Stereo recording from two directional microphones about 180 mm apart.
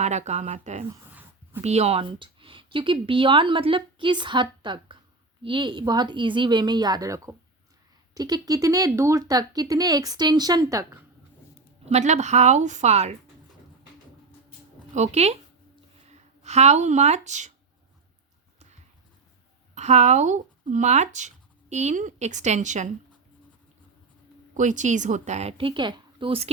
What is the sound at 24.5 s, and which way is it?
A woman's voice, 45° right (ahead or behind).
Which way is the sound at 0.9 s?
10° right (ahead or behind).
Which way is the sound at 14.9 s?
40° right (ahead or behind).